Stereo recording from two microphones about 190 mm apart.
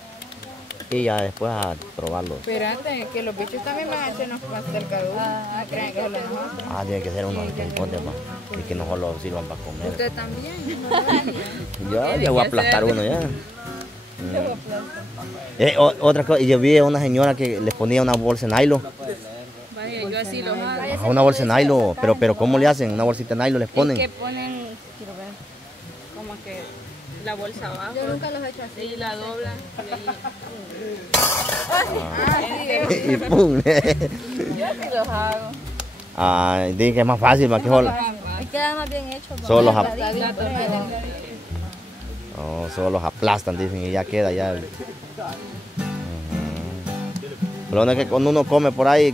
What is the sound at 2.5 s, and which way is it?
Speech, 70° left (ahead or behind).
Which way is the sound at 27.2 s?
5° left (ahead or behind).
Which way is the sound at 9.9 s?
65° left (ahead or behind).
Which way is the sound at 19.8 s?
65° right (ahead or behind).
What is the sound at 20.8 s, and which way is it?
Speech, 10° right (ahead or behind).